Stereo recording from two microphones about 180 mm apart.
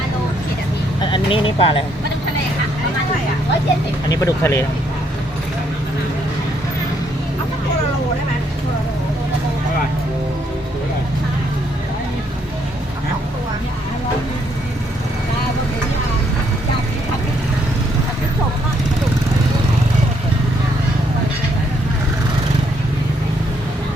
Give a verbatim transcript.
โลขีดแบบนี้อันนี้นี่ปลาอะไรปลาดุกทะเลค่ะประมาณเท่าไหร่อ่ะร้อยเจ็ดสิบอันนี้ปลาดุกทะเลเอาสักตัวละโลได้ไหมตัวละโลเท่าไหร่สองตัวเนี่ยร้อยได้บนนี้จับทำทำที่สมอ่ะ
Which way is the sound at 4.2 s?
15° left (ahead or behind).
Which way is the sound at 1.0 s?
30° left (ahead or behind).